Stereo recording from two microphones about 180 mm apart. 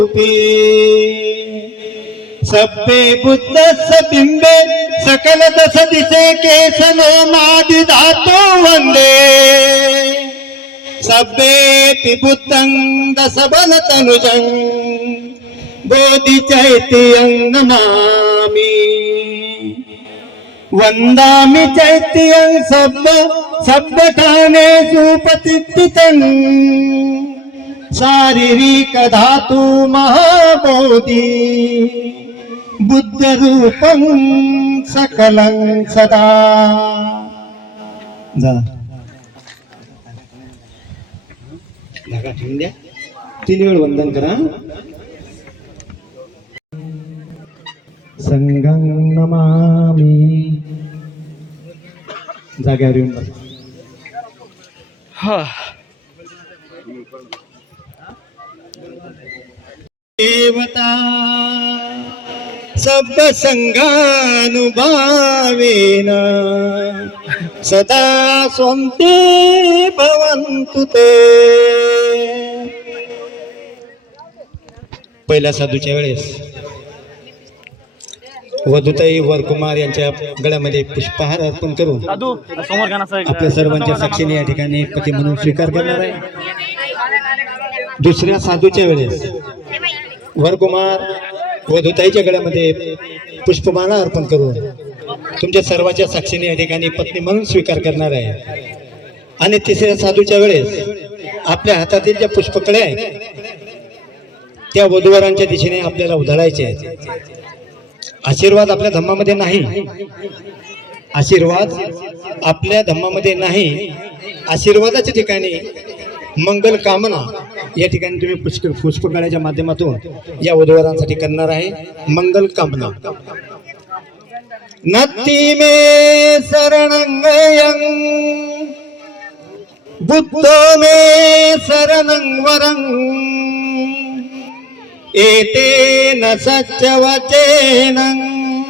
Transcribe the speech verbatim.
ಸಬ್ಬೆ ಬುದ್ಧಸ್ಸ ಬಿಂಬೆ ಸಕಲ ದಸ ದಿಸೆ ಕೇಸಲೋ ಮಾಡಿದಾತೋ ಒಂದೇ ಸಬ್ಬೆ ಪಿಬುತ್ತಂ ದಸ ಬಲ ತನುಜಂ ಬೋಧಿ ಚೈತ್ಯಂ ನಮಾಮಿ ವಂದಾಮಿ ಚೈತ್ಯಂ ಸಬ್ಬ ಸಬ್ಬ ಠಾನೆ ಸುಪತಿಷ್ಠಿತಂ ಶಾರೀರಿಕ ಧಾತು ಮಹಾಬೋಧಿ ಬುದ್ಧ ರೂಪಂ ಸಕಲಂ ಸದಾ. तीन वेळ वंदन करा. संगं नमामि. जाग्यावर येऊन बसा. हा देवता सब संगानुभावेन सदा स्वन्ते भवन्तु ते. पहिल्या साधूच्या वेळेस वधुताई वरकुमार यांच्या गळ्यामध्ये पुष्पहार अर्पण करून आपल्या सर्वांच्या साक्षीने या ठिकाणी पती म्हणून स्वीकार करणार आहे. दुसऱ्या साधूच्या वेळेस वरकुमार वधुताईच्या गळ्यामध्ये पुष्पमाला अर्पण करून तुमच्या सर्वांच्या साक्षीने या ठिकाणी पत्नी म्हणून स्वीकार करणार आहे. आणि तिसऱ्या साधूच्या वेळेस आपल्या हातातील ज्या पुष्पकळ्या आहेत त्या वधूवरांच्या दिशेने आपल्याला उधळायचे आहेत. आशीर्वाद आपल्या धम्मामध्ये नाही. आशीर्वाद आपल्या धम्मामध्ये नाही. आशीर्वादाच्या ठिकाणी मंगल कामना या ठिकाणी तुम्ही पुष्प पुष्पकळ्याच्या माध्यमातून या वधूवरांसाठी करणार आहे. मंगल कामना. नत्ती मे शरणंगयं बुद्धो मे शरणं वरं एतेन सच्च वचेनं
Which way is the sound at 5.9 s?
50° right (ahead or behind).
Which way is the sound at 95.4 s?
75° right (ahead or behind).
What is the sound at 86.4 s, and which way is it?
Chatter, 30° right (ahead or behind).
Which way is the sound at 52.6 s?
50° left (ahead or behind).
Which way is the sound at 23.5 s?
65° right (ahead or behind).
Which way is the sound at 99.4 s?
75° right (ahead or behind).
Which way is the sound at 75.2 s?
60° right (ahead or behind).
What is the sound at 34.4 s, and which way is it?
Music, 40° right (ahead or behind).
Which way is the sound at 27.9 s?
40° right (ahead or behind).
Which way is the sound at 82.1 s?
30° right (ahead or behind).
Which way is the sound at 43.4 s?
65° right (ahead or behind).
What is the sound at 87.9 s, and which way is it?
A man's voice, 75° right (ahead or behind).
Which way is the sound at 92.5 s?
75° right (ahead or behind).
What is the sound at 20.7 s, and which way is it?
A man's voice, 80° right.